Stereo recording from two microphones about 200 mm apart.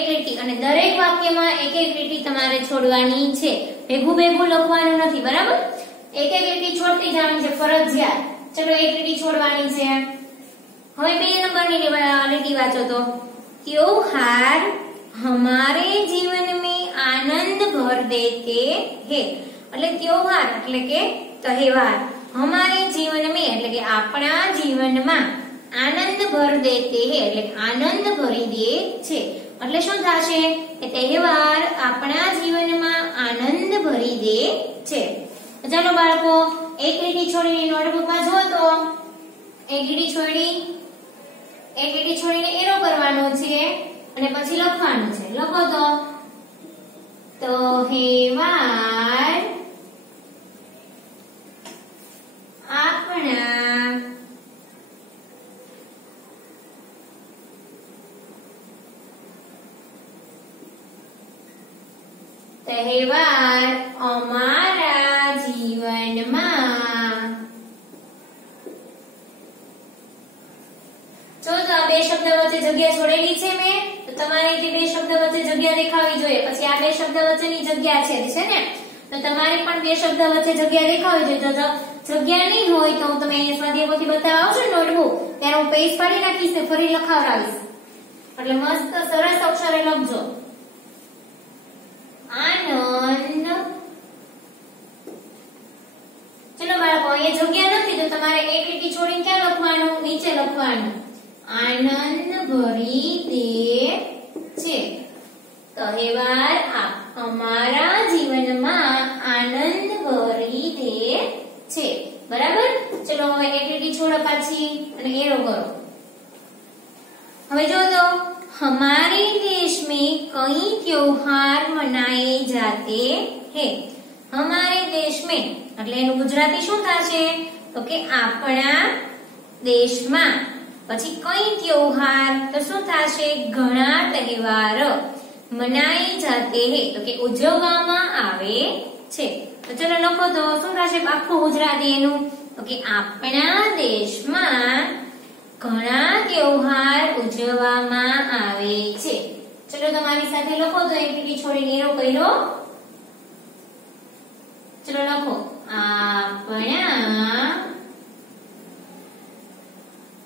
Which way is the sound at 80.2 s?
15° left (ahead or behind).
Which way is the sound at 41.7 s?
15° left (ahead or behind).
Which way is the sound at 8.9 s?
Centre (ahead or behind).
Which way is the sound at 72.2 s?
15° left (ahead or behind).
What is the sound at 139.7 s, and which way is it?
A woman's voice, centre (ahead or behind).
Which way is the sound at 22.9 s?
Centre (ahead or behind).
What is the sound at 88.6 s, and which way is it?
A woman's voice, 15° left (ahead or behind).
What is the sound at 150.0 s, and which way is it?
A woman's voice, 15° left (ahead or behind).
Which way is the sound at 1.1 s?
Centre (ahead or behind).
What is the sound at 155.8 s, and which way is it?
A woman's voice, 15° left (ahead or behind).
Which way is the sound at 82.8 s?
15° left (ahead or behind).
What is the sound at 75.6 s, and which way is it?
A woman's voice, 15° left (ahead or behind).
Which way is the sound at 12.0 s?
Centre (ahead or behind).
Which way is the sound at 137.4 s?
Centre (ahead or behind).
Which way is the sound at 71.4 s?
15° left (ahead or behind).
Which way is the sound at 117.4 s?
Centre (ahead or behind).